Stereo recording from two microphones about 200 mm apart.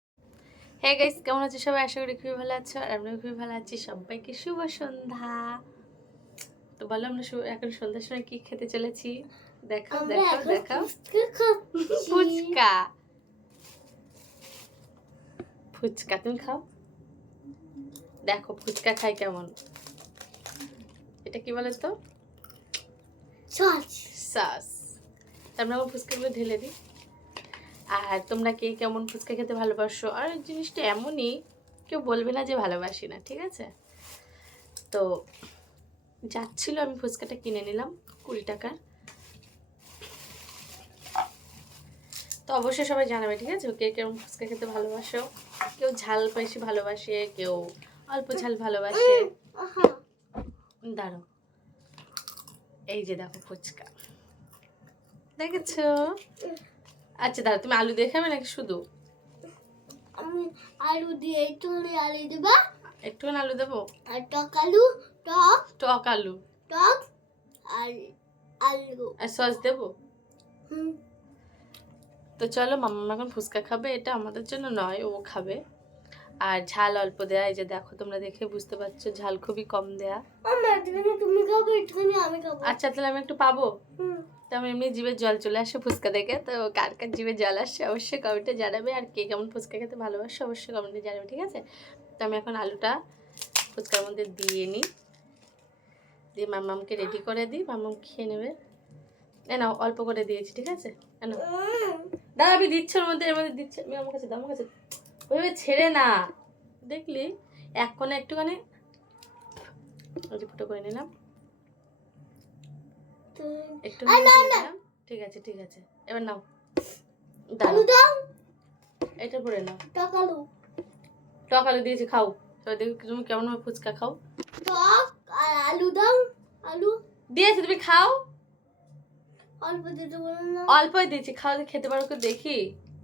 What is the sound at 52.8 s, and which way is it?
Speech, 5° left (ahead or behind).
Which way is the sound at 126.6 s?
20° right (ahead or behind).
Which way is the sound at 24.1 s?
5° right (ahead or behind).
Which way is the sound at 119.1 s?
5° right (ahead or behind).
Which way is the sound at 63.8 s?
30° right (ahead or behind).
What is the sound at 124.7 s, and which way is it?
Child singing, 25° right (ahead or behind).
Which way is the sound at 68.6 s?
25° right (ahead or behind).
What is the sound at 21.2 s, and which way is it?
A woman's voice, 5° right (ahead or behind).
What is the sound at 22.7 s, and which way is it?
Chewing, 5° right (ahead or behind).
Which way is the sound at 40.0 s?
5° right (ahead or behind).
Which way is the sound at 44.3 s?
Centre (ahead or behind).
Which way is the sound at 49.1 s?
25° right (ahead or behind).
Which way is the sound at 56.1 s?
30° right (ahead or behind).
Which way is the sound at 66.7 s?
25° right (ahead or behind).